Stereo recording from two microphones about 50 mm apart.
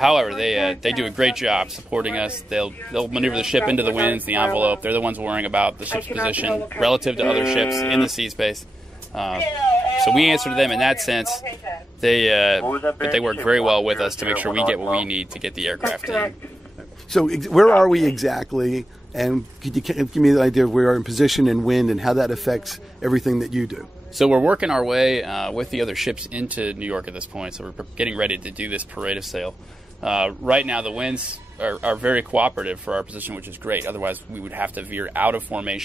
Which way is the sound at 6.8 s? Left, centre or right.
Centre.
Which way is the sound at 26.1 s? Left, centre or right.
Right.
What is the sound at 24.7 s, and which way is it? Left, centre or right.
Speech, centre.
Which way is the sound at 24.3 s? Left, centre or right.
Right.